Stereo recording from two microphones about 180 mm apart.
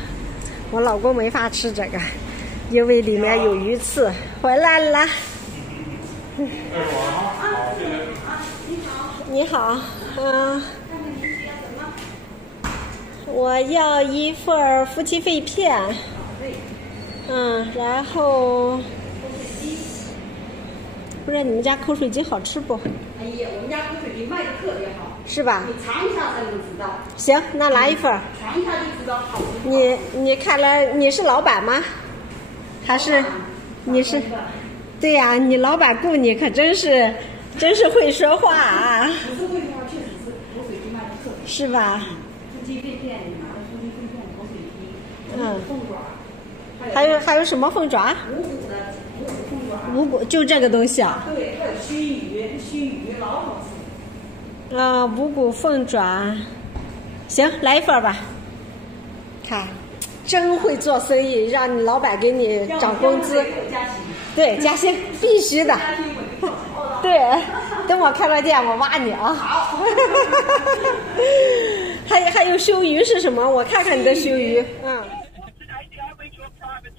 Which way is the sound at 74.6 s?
20° left (ahead or behind).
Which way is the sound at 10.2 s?
20° left (ahead or behind).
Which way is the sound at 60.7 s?
25° left (ahead or behind).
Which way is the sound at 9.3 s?
30° left (ahead or behind).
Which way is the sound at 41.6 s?
40° left (ahead or behind).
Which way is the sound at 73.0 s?
30° left (ahead or behind).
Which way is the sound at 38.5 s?
40° left (ahead or behind).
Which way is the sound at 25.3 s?
20° left (ahead or behind).